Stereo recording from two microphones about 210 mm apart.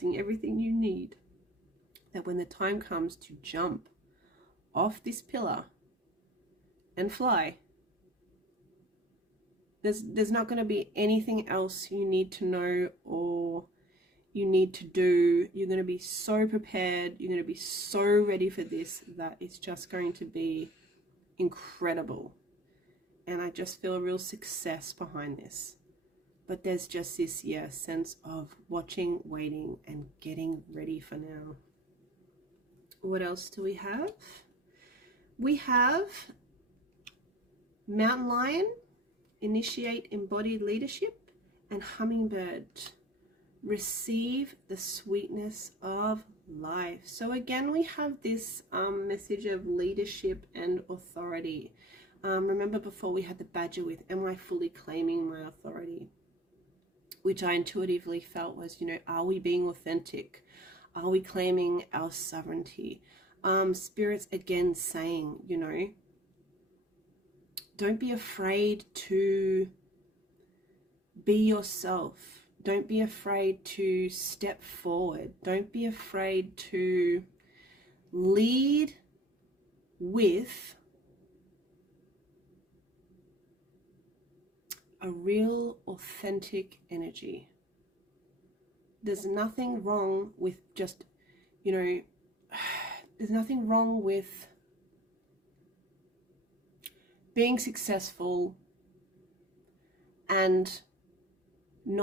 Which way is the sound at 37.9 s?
45° right (ahead or behind).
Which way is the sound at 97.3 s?
45° right (ahead or behind).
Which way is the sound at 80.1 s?
50° right (ahead or behind).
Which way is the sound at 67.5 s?
45° right (ahead or behind).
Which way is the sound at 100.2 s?
45° right (ahead or behind).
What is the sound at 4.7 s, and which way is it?
Speech, 45° right (ahead or behind).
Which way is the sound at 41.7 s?
45° right (ahead or behind).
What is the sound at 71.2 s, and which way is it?
Speech, 45° right (ahead or behind).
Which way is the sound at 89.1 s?
45° right (ahead or behind).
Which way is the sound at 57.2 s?
45° right (ahead or behind).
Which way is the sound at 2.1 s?
45° right (ahead or behind).